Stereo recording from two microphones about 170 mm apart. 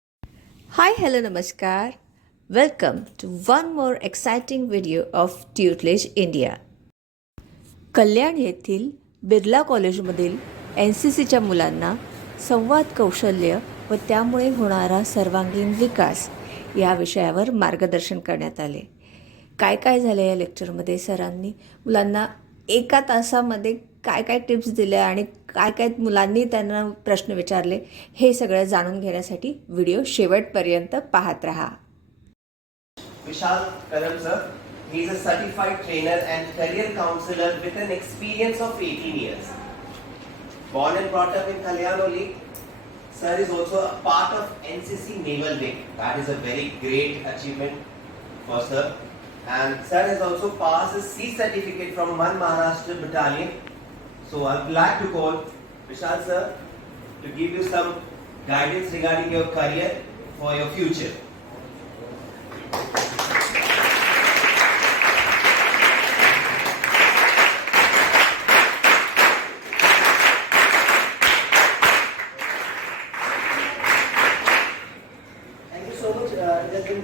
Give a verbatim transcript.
Hi, hello, namaskar. Welcome to one more exciting video of Tutelage India. कल्याण येथील Birla कॉलेजमधील N C सीच्या मुलांना संवाद कौशल्य व त्यामुळे होणारा सर्वांगीण विकास या विषयावर मार्गदर्शन करण्यात आले. काय काय झालं या लेक्चरमध्ये? सरांनी मुलांना एका तासामध्ये काय काय टिप्स दिल्या आणि काय काय मुलांनी त्यांना प्रश्न विचारले हे सगळं जाणून घेण्यासाठी व्हिडिओ शेवटपर्यंत पाहत रहा. Vishal Karam sir, he is a certified trainer and career counselor with an experience of eighteen years. Born and brought up in Kalyan only, sir is also a part of N C C Naval Wing. That is a very great achievement for sir. And sir has also passed a C certificate from One Maharashtra Battalion. So I'm glad to call Vishal sir to give you some guidance regarding your career for your future. Thank you so much. Uh,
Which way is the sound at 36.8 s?
Centre (ahead or behind).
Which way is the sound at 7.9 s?
55° right (ahead or behind).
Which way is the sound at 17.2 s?
45° right (ahead or behind).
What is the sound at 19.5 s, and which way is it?
A woman's voice, 45° right (ahead or behind).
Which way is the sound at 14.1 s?
40° right (ahead or behind).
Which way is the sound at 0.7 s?
55° right (ahead or behind).